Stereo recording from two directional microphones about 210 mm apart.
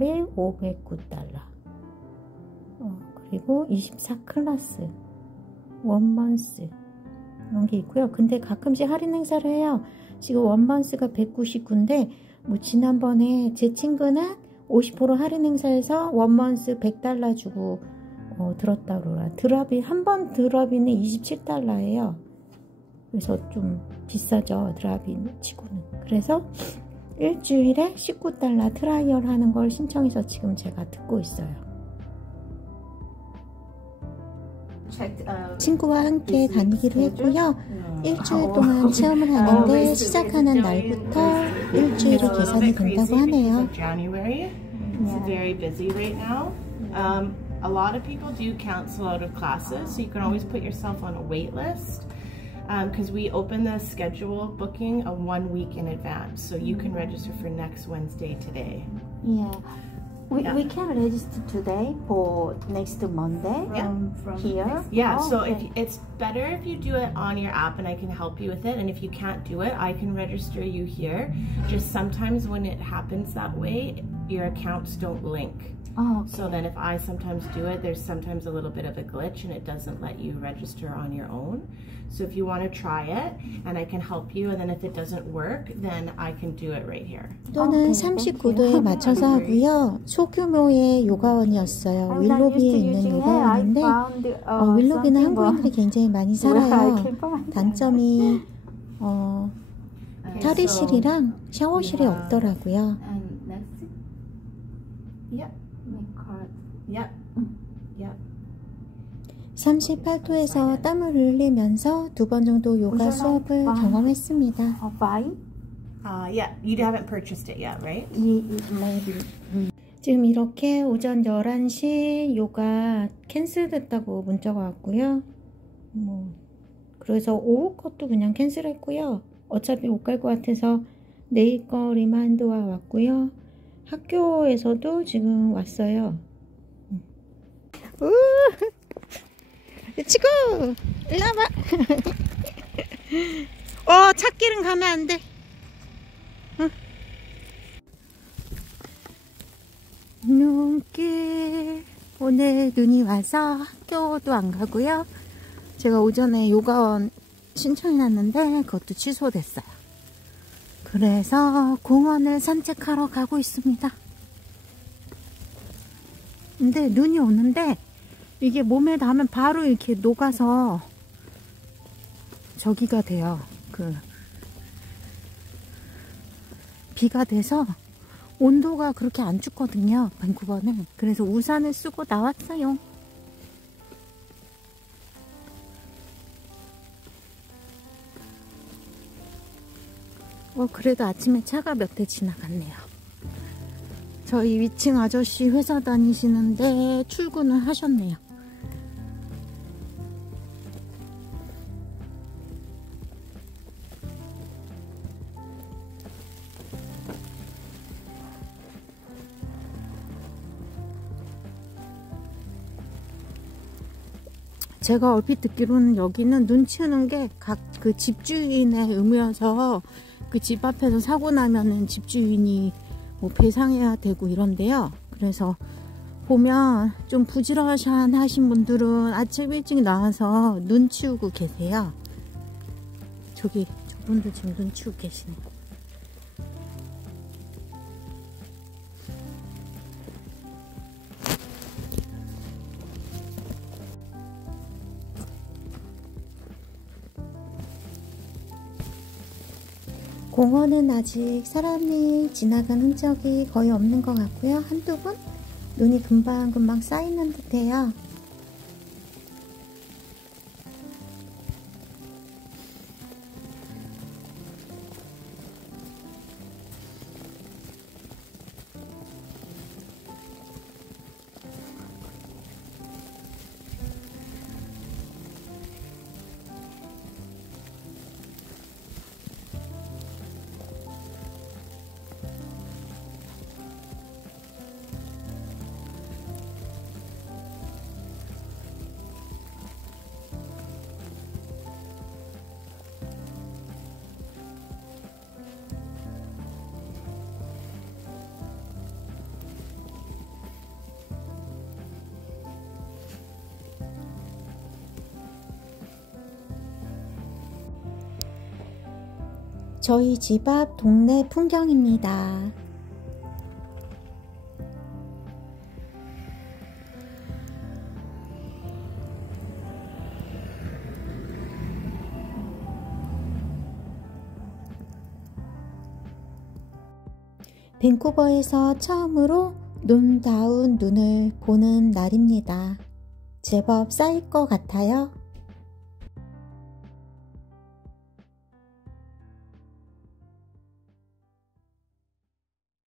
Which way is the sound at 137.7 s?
Centre (ahead or behind).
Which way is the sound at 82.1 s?
20° right (ahead or behind).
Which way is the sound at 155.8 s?
15° left (ahead or behind).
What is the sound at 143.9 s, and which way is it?
Speech, centre (ahead or behind).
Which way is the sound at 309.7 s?
25° left (ahead or behind).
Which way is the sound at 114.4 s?
20° left (ahead or behind).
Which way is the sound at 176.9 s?
10° left (ahead or behind).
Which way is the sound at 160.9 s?
10° left (ahead or behind).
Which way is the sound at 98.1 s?
5° left (ahead or behind).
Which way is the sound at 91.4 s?
20° left (ahead or behind).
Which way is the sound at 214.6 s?
15° left (ahead or behind).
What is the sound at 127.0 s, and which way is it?
A woman's voice, 5° right (ahead or behind).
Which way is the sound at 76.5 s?
20° right (ahead or behind).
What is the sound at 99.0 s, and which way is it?
A woman's voice, 20° left (ahead or behind).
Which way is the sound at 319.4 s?
25° left (ahead or behind).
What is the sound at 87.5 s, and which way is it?
A woman's voice, 25° left (ahead or behind).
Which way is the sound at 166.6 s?
10° left (ahead or behind).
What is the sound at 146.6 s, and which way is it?
Speech, 5° right (ahead or behind).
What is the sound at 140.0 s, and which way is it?
Speech, centre (ahead or behind).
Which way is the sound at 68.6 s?
20° right (ahead or behind).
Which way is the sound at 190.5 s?
10° left (ahead or behind).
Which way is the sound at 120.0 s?
Centre (ahead or behind).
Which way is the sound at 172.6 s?
10° left (ahead or behind).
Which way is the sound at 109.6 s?
20° left (ahead or behind).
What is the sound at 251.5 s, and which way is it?
Speech, 15° left (ahead or behind).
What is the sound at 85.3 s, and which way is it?
A woman's voice, 20° right (ahead or behind).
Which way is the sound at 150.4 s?
5° left (ahead or behind).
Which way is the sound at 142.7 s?
Centre (ahead or behind).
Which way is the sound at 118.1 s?
55° left (ahead or behind).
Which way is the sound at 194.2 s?
5° left (ahead or behind).